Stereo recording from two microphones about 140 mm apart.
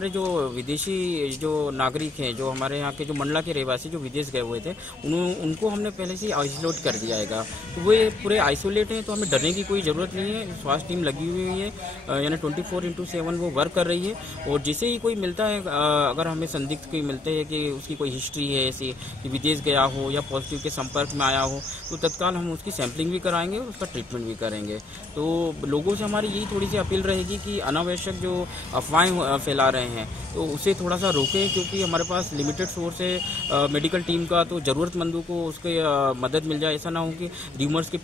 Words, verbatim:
जो विदेशी जो नागरिक हैं, जो हमारे यहाँ के जो मंडला के रहवासी जो विदेश गए हुए थे, उन, उनको हमने पहले से आइसोलेट कर दिया है। तो वो पूरे आइसोलेट हैं, तो हमें डरने की कोई ज़रूरत नहीं है। स्वास्थ्य टीम लगी हुई है, यानी ट्वेंटी फोर इंटू सेवन वो वर्क कर रही है। और जैसे ही कोई मिलता है, अगर हमें संदिग्ध कोई मिलते हैं कि उसकी कोई हिस्ट्री है ऐसी कि विदेश गया हो या पॉजिटिव के संपर्क में आया हो, तो तत्काल हम उसकी सैंपलिंग भी कराएंगे और उसका ट्रीटमेंट भी करेंगे। तो लोगों से हमारी यही थोड़ी सी अपील रहेगी कि अनावश्यक जो अफवाहें फैला रहे हैं तो उसे थोड़ा सा रोकें, क्योंकि हमारे पास लिमिटेड सोर्स है मेडिकल टीम का। तो ज़रूरतमंदों को उसके मदद मिल जाए, ऐसा ना हो कि र्यूमर्स के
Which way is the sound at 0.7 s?
55° right (ahead or behind).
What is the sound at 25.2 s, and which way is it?
Speech, 10° right (ahead or behind).